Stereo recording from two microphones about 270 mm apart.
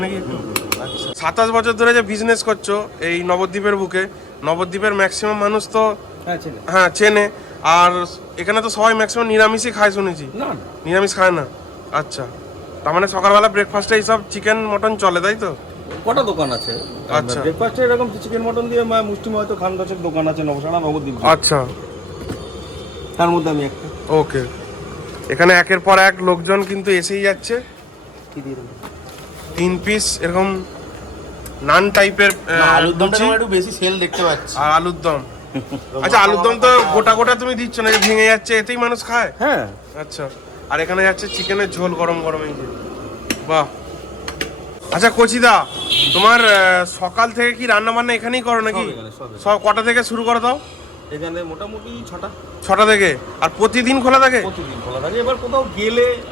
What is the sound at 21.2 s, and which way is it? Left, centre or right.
A man's voice, centre.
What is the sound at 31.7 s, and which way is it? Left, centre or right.
A man's voice, centre.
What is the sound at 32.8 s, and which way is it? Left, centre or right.
Speech, right.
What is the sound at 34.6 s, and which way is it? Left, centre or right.
A man's voice, centre.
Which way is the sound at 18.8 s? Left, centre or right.
Right.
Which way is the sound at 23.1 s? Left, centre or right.
Centre.